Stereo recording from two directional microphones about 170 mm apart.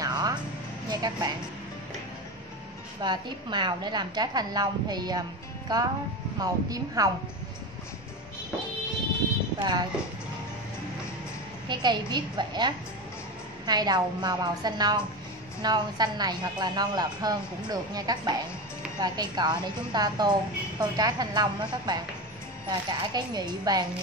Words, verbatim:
nhỏ nha các bạn. Và tiếp màu để làm trái thanh long thì có màu tím hồng, và cái cây viết vẽ hai đầu màu màu xanh non, non xanh này hoặc là non lợt hơn cũng được nha các bạn. Và cây cọ để chúng ta tô tô trái thanh long đó các bạn. Và cả cái nhụy vàng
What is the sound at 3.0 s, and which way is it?
A woman's voice, 25° right (ahead or behind).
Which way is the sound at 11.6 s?
25° right (ahead or behind).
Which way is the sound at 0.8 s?
25° right (ahead or behind).